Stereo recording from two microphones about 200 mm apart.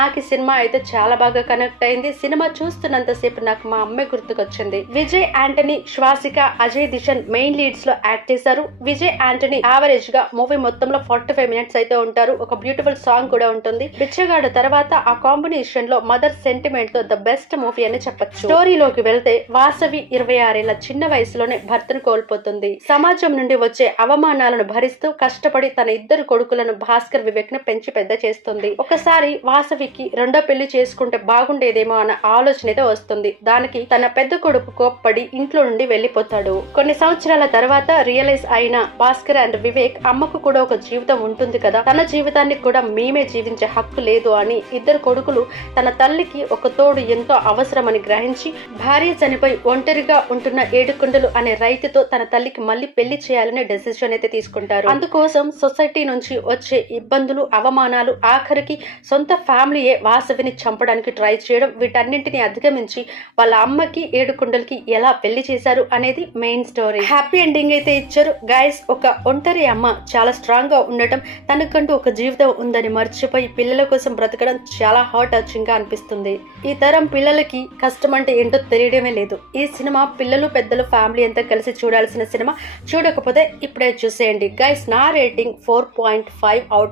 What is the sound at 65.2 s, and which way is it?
Speech, 30° right (ahead or behind).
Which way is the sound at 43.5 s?
30° right (ahead or behind).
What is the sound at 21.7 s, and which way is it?
A woman's voice, 30° right (ahead or behind).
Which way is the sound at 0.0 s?
30° right (ahead or behind).